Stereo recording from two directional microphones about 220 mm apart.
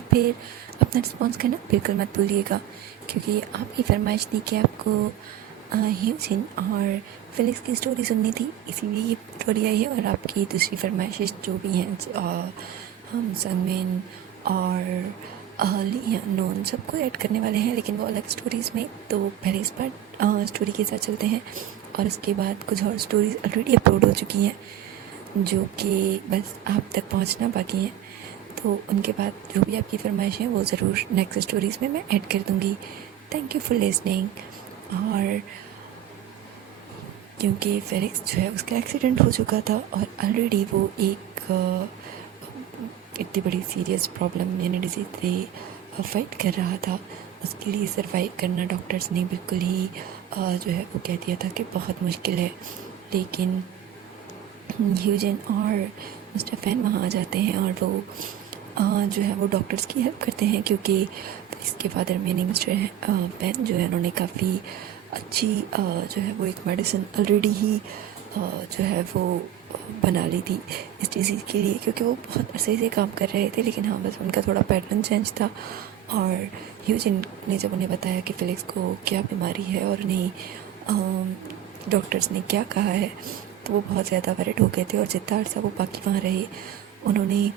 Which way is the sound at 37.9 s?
45° right (ahead or behind).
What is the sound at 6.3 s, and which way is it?
Speech, 40° right (ahead or behind).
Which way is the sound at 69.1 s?
50° right (ahead or behind).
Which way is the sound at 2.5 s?
45° right (ahead or behind).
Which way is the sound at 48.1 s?
40° right (ahead or behind).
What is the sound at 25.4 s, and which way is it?
Speech, 45° right (ahead or behind).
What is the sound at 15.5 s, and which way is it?
Speech, 45° right (ahead or behind).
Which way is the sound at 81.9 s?
45° right (ahead or behind).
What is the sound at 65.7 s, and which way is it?
Speech, 45° right (ahead or behind).